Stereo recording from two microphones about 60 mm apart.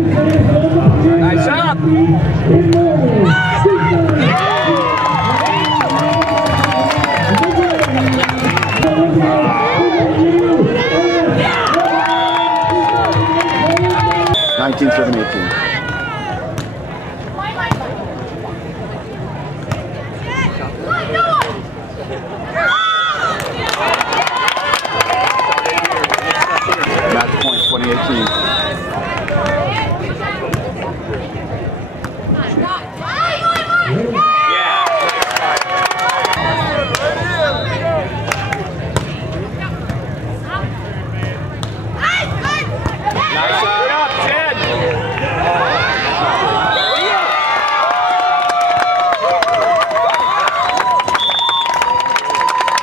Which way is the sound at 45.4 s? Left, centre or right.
Right.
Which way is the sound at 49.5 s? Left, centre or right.
Left.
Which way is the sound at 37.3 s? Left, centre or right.
Centre.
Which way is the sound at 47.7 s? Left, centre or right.
Left.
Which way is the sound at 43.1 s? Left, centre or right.
Right.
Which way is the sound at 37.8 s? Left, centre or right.
Centre.